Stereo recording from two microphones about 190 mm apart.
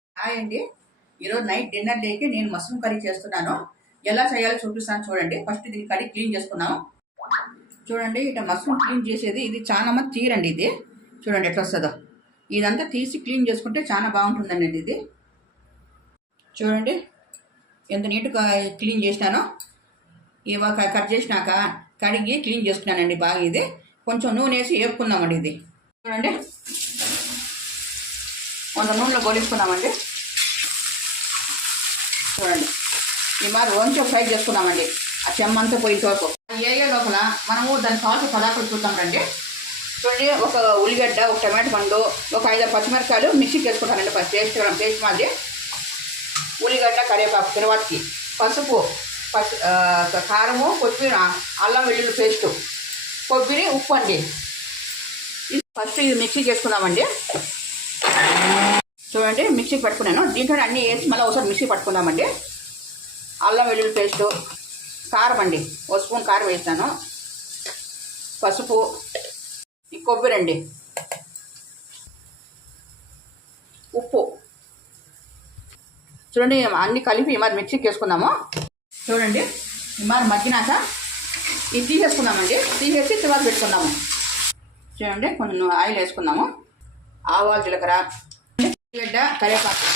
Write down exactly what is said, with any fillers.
Hi అండి, ఈరోజు night dinner డేకి నేను మష్రూమ్ కర్రీ చేస్తున్నాను. ఎలా చేయాలో చూపిస్తాను చూడండి. ఫస్ట్ దీన్ని కర్రీ క్లీన్ చేసుకున్నాము. చూడండి, ఇట్లా మష్రూమ్ క్లీన్ చేసేది ఇది చాలా మంది తీరండి. ఇది చూడండి ఎట్లా వస్తుందో. ఇదంతా తీసి క్లీన్ చేసుకుంటే చాలా బాగుంటుందండి. ఇది చూడండి ఎంత నీట్గా క్లీన్ చేసినానో. ఇవాళ కట్ చేసినాక కడిగి క్లీన్ చేసుకున్నానండి బాగా. ఇది కొంచెం నూనె వేసి వేపుకుందామండి. ఇది చూడండి కొంచెం నూనెలో గోలించుకున్నామండి. చూడండి ఈ మాది కొంచెం ఫ్రై చేసుకున్నామండి. ఆ చెమ్మంతా పోయిన వరకు ఏ లోపల మనము దానికి కావాల్సిన పదార్థాలు చూద్దాం రండి. చూడండి, ఒక ఉల్లిగడ్డ, ఒక టమాటో పండు, ఒక ఐదు పచ్చిమిరపకాయలు మిక్సీకి వేసుకుంటానండి. పేస్ట్ పేస్ట్ మాది. ఉల్లిగడ్డ, కరివేపాకు, తిరువాతికి పసుపు, పసు కారము, కొత్తిమీర, అల్లం వెల్లుల్లి పేస్టు, కొబ్బరి, ఉప్పు అండి. ఫస్ట్ ఇది మిక్సీకి వేసుకుందామండి. చూడండి మిక్సీకి పట్టుకున్నాను. దీంట్లో అన్నీ వేసి మళ్ళీ ఒకసారి మిక్సీ పట్టుకుందామండి. అల్లం వెల్లుల్లి పేస్టు, కారం అండి, ఒక స్పూన్ కారం వేస్తాను, పసుపు, ఈ కొబ్బరి అండి, ఉప్పు. చూడండి అన్నీ కలిపి మరి మిక్సీకి వేసుకుందాము. చూడండి మరి మగ్గినాక ఇది తీసేసుకుందామండి. తీసేసి తర్వాత పెట్టుకుందాము. చూడండి కొంచెం ఆయిల్ వేసుకుందాము. ఆవాలు, జీలకర్ర, ఉల్లిగడ్డ, కరివేపాకు.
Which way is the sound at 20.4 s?
60° right (ahead or behind).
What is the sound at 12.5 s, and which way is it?
Speech, 40° right (ahead or behind).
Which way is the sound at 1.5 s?
10° right (ahead or behind).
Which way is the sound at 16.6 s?
55° right (ahead or behind).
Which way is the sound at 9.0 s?
40° right (ahead or behind).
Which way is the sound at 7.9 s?
15° right (ahead or behind).